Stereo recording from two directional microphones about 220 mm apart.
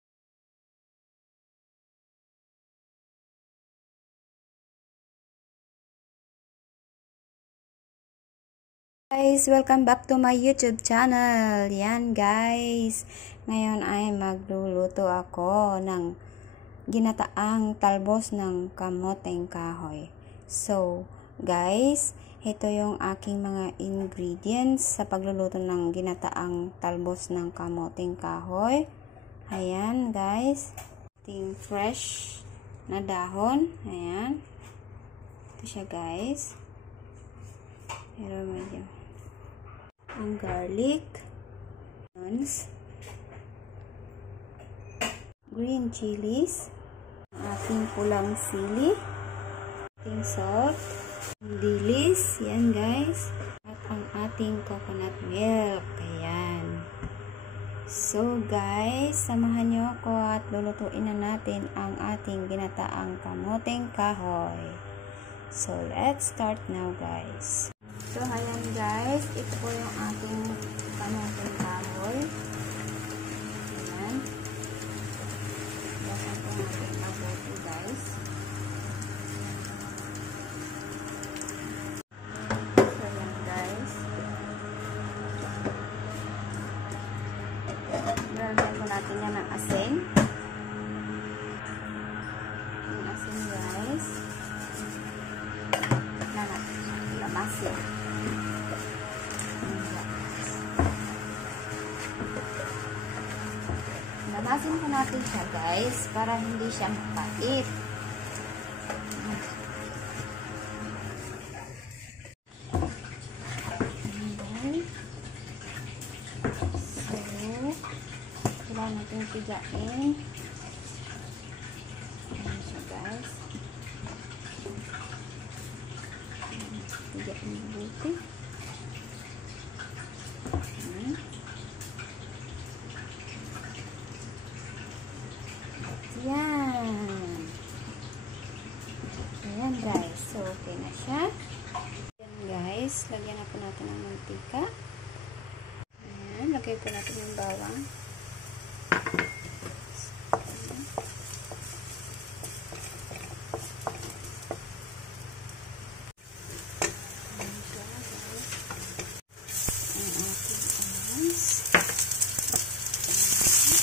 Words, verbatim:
Guys, welcome back to my YouTube channel. Yan guys, ngayon ay magluluto ako ng ginataang talbos ng kamoteng kahoy. So guys, ito yung aking mga ingredients sa pagluluto ng ginataang talbos ng kamoteng kahoy. Ayan guys, ting fresh na dahon. Ayan, ito siya guys. Pero medyo ang garlic, onions, green chilies, ating pulang sili, ating salt, dilis, yan guys, at ang ating coconut milk. Ayan. So guys, samahan nyo ako at lulutuin na natin ang ating ginataang kamoteng kahoy. So let's start now guys. So, ayan guys, ito po yung ating kamoteng kahoy. Ayan. Basan po natin mabuti guys. So, ayan guys. Lalagyan po natin yan ng asin. Yung asin guys. Lamas yan. Lamasin po natin siya guys para hindi siya mapait. So, kailangan natin pigain. Ayan siya guys. Pigain mabuti. Ayan. Yan. Ayan guys. So, okay na siya. Ayan guys. Lagyan na po natin ng mantika. Ayan. Lagay po natin yung bawang. Ayan siya guys. Ang ating onions.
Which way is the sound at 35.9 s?
25° left (ahead or behind).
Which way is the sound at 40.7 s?
25° left (ahead or behind).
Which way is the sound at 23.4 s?
30° left (ahead or behind).